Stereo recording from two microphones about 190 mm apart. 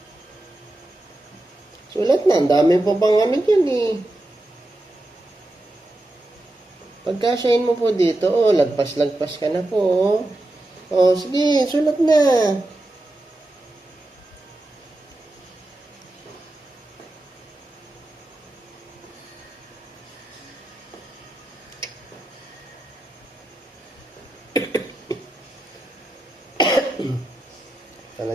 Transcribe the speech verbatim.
Sulat na. Ang dami pa bang ano dyan eh. Pagkasyahin mo po dito, oh, lagpas-lagpas ka na po. Oh, sige, sulat na.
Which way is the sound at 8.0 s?
10° left (ahead or behind).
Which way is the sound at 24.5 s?
20° left (ahead or behind).